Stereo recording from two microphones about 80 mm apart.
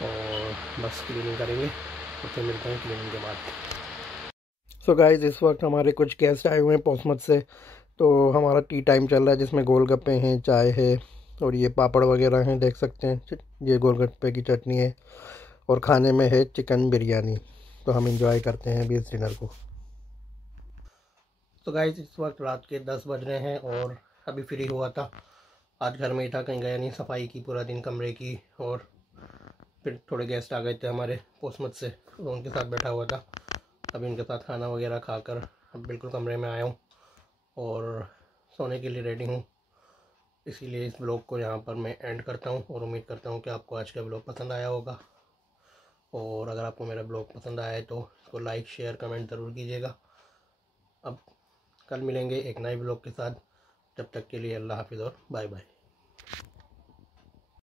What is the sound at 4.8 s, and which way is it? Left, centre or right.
Speech, left.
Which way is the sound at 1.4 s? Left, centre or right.
Centre.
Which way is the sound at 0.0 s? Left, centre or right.
Centre.